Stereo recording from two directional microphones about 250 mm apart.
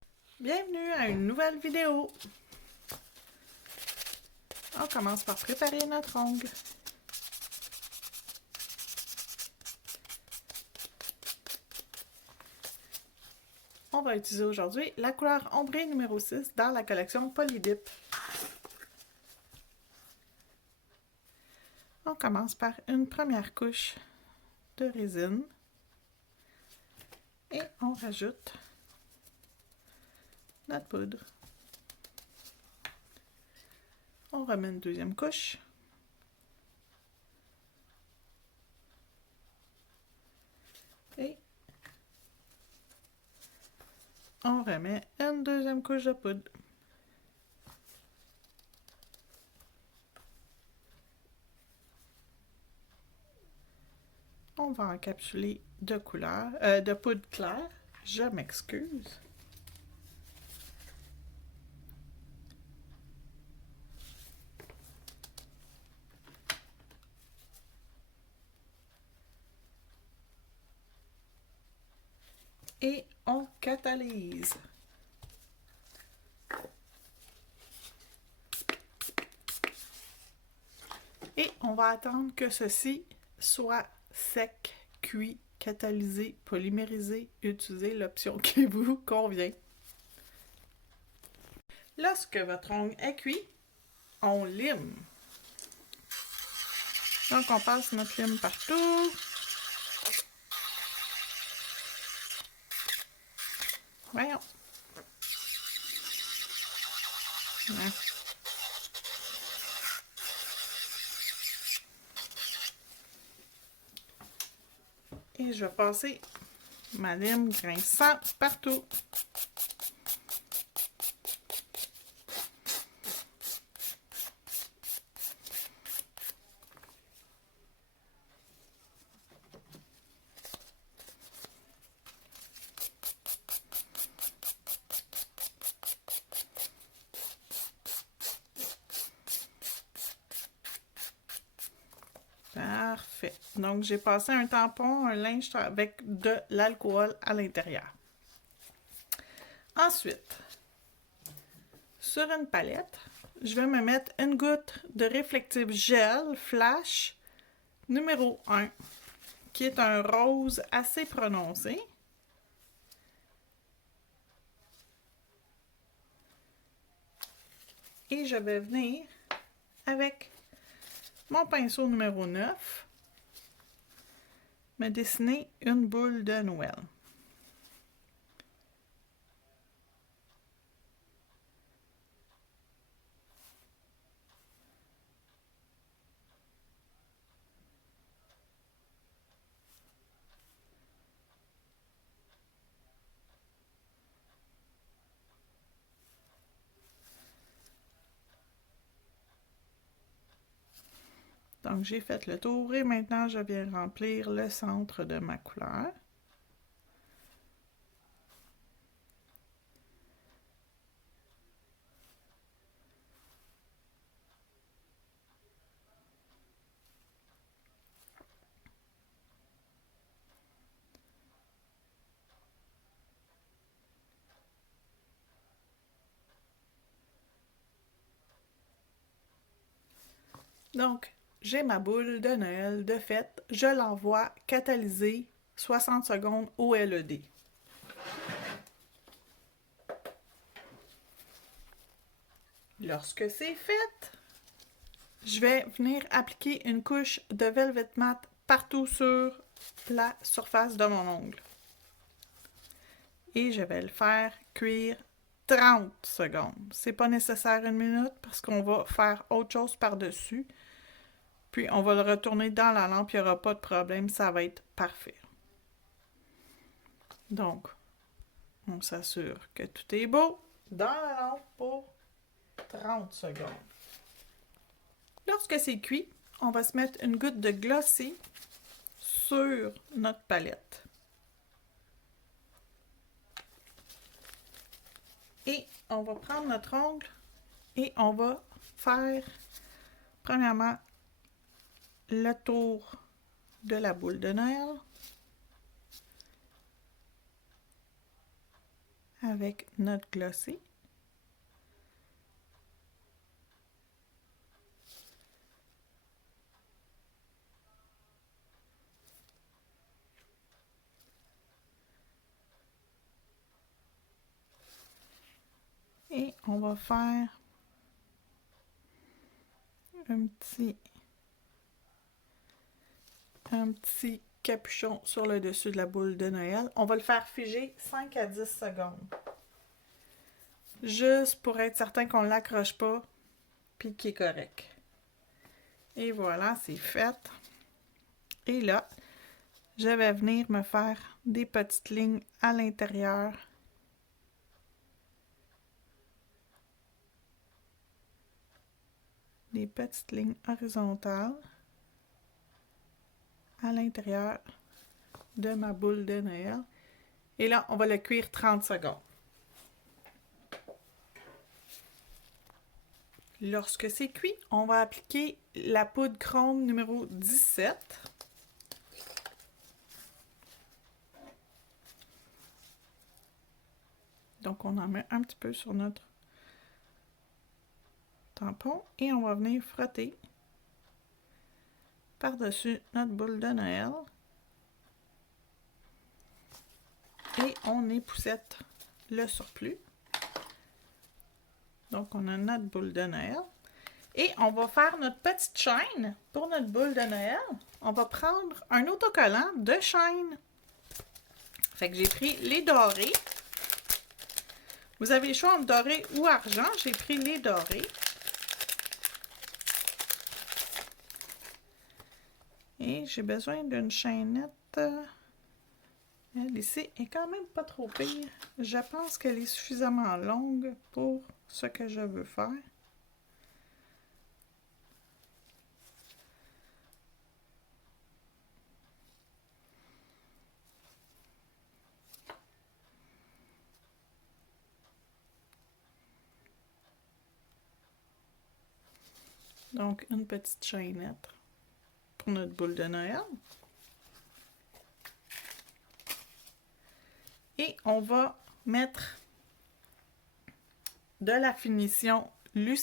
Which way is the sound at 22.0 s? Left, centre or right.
Left.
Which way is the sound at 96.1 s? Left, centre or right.
Centre.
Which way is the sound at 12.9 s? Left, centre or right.
Centre.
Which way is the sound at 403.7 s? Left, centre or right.
Centre.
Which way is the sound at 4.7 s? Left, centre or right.
Left.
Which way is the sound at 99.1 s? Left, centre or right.
Centre.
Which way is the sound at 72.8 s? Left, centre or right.
Left.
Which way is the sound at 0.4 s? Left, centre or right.
Left.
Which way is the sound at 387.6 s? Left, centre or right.
Left.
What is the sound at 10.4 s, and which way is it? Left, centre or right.
Scissors, centre.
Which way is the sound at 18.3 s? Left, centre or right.
Centre.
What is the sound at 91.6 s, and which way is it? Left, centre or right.
A woman's voice, left.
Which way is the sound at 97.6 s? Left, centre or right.
Left.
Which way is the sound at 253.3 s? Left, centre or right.
Left.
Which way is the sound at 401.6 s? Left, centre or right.
Left.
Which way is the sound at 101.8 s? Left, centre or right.
Centre.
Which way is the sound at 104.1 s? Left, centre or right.
Left.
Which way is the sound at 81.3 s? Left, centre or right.
Left.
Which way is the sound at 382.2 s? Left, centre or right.
Left.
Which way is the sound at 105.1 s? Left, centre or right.
Centre.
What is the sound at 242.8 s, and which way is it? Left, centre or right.
Speech, left.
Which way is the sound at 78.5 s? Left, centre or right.
Centre.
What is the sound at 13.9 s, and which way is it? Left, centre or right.
Speech, left.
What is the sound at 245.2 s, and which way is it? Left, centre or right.
Speech, left.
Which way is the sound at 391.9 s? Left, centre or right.
Left.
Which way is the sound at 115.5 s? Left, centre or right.
Left.